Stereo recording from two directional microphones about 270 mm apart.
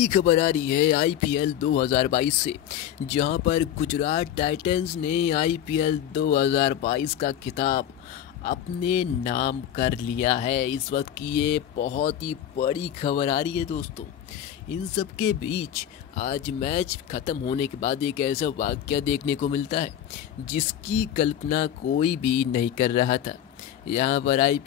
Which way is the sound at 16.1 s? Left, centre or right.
Left.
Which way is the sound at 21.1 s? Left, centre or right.
Left.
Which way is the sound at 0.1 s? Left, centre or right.
Left.